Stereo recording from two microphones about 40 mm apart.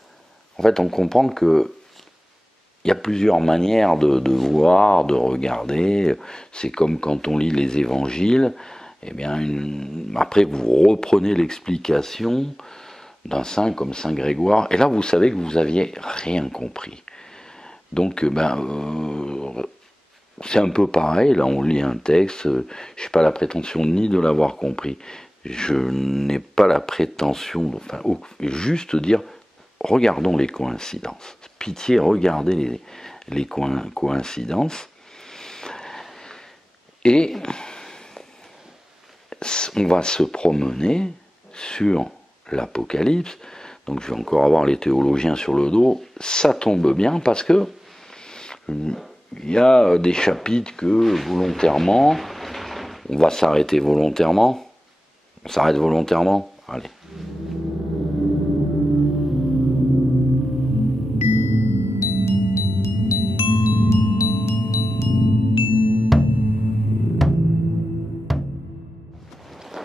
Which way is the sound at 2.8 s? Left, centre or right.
Centre.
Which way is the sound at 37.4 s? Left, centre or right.
Left.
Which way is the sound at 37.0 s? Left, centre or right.
Left.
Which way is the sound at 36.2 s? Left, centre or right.
Centre.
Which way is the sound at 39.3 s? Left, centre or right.
Left.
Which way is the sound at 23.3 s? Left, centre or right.
Left.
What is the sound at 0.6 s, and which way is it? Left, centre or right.
Speech, centre.